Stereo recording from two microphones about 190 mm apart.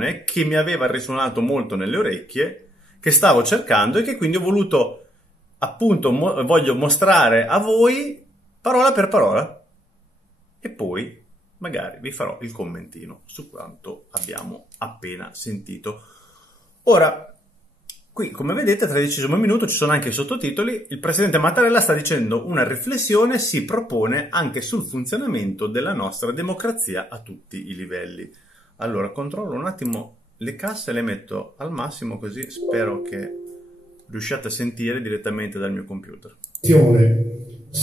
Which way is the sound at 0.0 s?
5° left (ahead or behind).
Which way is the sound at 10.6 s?
5° left (ahead or behind).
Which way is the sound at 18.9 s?
15° left (ahead or behind).